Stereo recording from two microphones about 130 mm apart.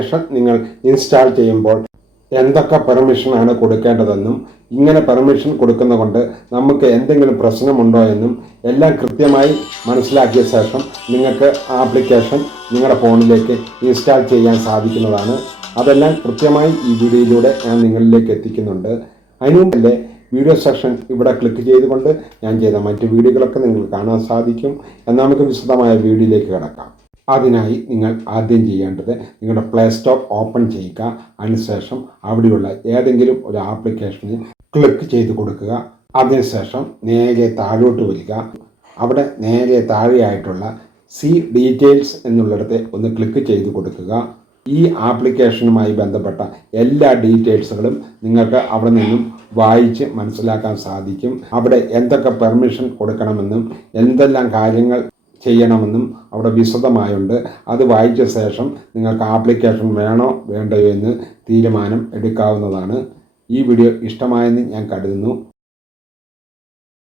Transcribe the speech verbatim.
ശേഷം നിങ്ങൾ ഇൻസ്റ്റാൾ ചെയ്യുമ്പോൾ എന്തൊക്കെ പെർമിഷനാണ് കൊടുക്കേണ്ടതെന്നും ഇങ്ങനെ പെർമിഷൻ കൊടുക്കുന്ന കൊണ്ട് നമുക്ക് എന്തെങ്കിലും പ്രശ്നമുണ്ടോ എന്നും എല്ലാം കൃത്യമായി മനസ്സിലാക്കിയ ശേഷം നിങ്ങൾക്ക് ആപ്ലിക്കേഷൻ നിങ്ങളുടെ ഫോണിലേക്ക് ഇൻസ്റ്റാൾ ചെയ്യാൻ സാധിക്കുന്നതാണ്. അതെല്ലാം കൃത്യമായി ഈ വീഡിയോയിലൂടെ ഞാൻ നിങ്ങളിലേക്ക് എത്തിക്കുന്നുണ്ട്. അതിനുമുമ്പല്ലേ വീഡിയോ സെക്ഷൻ ഇവിടെ ക്ലിക്ക് ചെയ്തുകൊണ്ട് ഞാൻ ചെയ്ത മറ്റ് വീഡിയോകളൊക്കെ നിങ്ങൾക്ക് കാണാൻ സാധിക്കും. എന്നാൽ നമുക്ക് വിശദമായ വീഡിയോയിലേക്ക് കിടക്കാം. അതിനായി നിങ്ങൾ ആദ്യം ചെയ്യേണ്ടത് നിങ്ങളുടെ പ്ലേ സ്റ്റോർ ഓപ്പൺ ചെയ്യുക. അതിനുശേഷം അവിടെയുള്ള ഏതെങ്കിലും ഒരു ആപ്ലിക്കേഷനിൽ ക്ലിക്ക് ചെയ്ത് കൊടുക്കുക. അതിനുശേഷം നേരെ താഴോട്ട് വരിക. അവിടെ നേരെ താഴെയായിട്ടുള്ള സി ഡീറ്റെയിൽസ് എന്നുള്ളിടത്ത് ഒന്ന് ക്ലിക്ക് ചെയ്ത് കൊടുക്കുക. ഈ ആപ്ലിക്കേഷനുമായി ബന്ധപ്പെട്ട എല്ലാ ഡീറ്റെയിൽസുകളും നിങ്ങൾക്ക് അവിടെ നിന്നും വായിച്ച് മനസ്സിലാക്കാൻ സാധിക്കും. അവിടെ എന്തൊക്കെ പെർമിഷൻ കൊടുക്കണമെന്നും എന്തെല്ലാം കാര്യങ്ങൾ ചെയ്യണമെന്നും അവിടെ വിശദമായുണ്ട്. അത് വായിച്ച ശേഷം നിങ്ങൾക്ക് ആപ്ലിക്കേഷൻ വേണോ വേണ്ടയോ എന്ന് തീരുമാനം എടുക്കാവുന്നതാണ്. ഈ വീഡിയോ ഇഷ്ടമായെന്ന് ഞാൻ കരുതുന്നു.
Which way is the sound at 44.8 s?
45° right (ahead or behind).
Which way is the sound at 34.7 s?
45° right (ahead or behind).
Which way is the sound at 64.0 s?
45° right (ahead or behind).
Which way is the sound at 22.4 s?
40° right (ahead or behind).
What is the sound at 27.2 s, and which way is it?
Speech, 40° right (ahead or behind).